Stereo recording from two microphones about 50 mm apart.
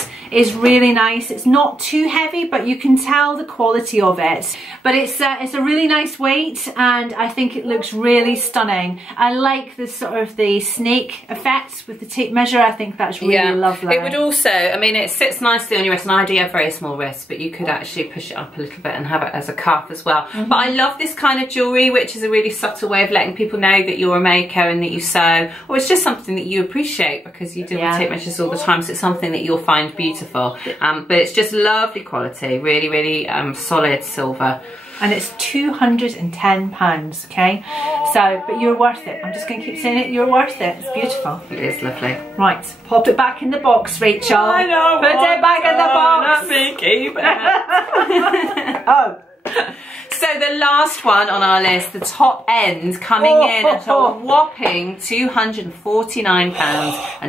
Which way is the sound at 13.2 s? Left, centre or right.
Centre.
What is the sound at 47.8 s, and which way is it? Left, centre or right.
Speech, centre.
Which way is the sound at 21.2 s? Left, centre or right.
Centre.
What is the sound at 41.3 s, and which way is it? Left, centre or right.
Speech, centre.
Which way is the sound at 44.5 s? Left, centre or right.
Centre.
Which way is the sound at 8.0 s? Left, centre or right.
Centre.